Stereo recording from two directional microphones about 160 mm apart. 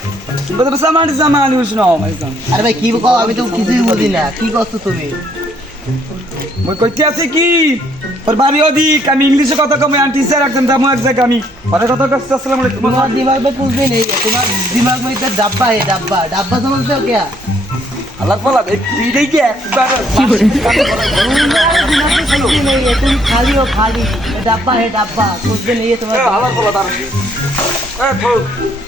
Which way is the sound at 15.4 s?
25° right (ahead or behind).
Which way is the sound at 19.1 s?
5° right (ahead or behind).